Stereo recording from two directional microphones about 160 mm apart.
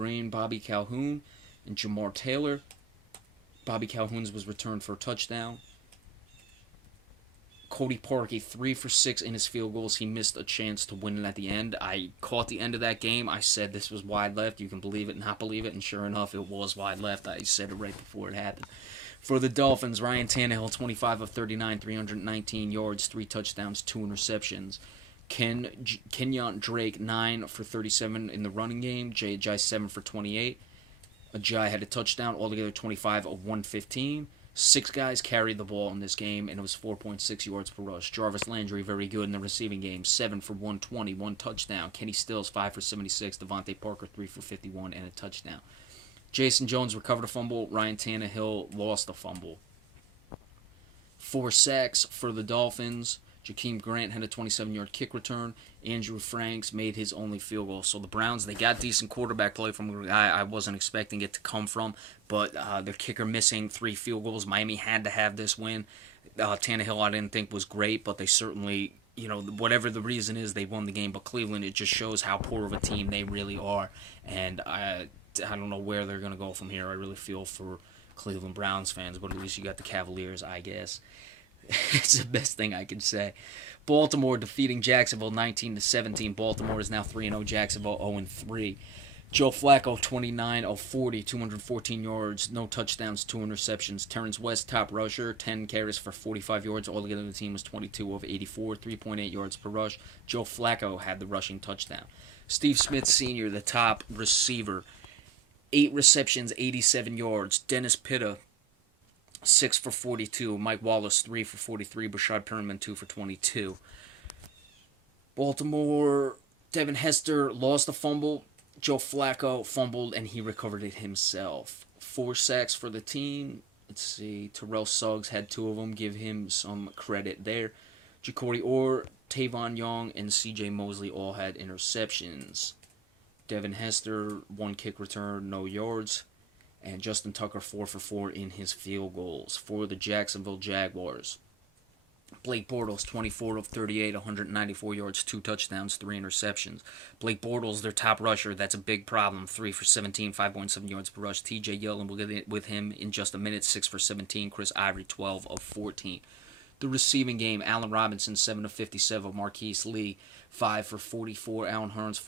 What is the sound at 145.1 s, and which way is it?
Speech, 10° right (ahead or behind).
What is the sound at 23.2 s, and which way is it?
Speech, 20° right (ahead or behind).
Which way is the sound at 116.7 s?
20° right (ahead or behind).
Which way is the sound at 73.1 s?
20° right (ahead or behind).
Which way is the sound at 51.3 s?
25° right (ahead or behind).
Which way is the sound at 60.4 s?
30° right (ahead or behind).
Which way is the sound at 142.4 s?
20° right (ahead or behind).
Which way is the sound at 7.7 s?
30° right (ahead or behind).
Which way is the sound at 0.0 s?
25° right (ahead or behind).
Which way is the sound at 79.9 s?
40° right (ahead or behind).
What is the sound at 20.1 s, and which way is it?
Speech, 20° right (ahead or behind).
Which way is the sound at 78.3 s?
20° right (ahead or behind).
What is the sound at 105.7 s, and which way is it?
Speech, 20° right (ahead or behind).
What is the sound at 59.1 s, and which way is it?
Speech, 25° right (ahead or behind).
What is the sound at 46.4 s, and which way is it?
Speech, 25° right (ahead or behind).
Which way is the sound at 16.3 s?
30° right (ahead or behind).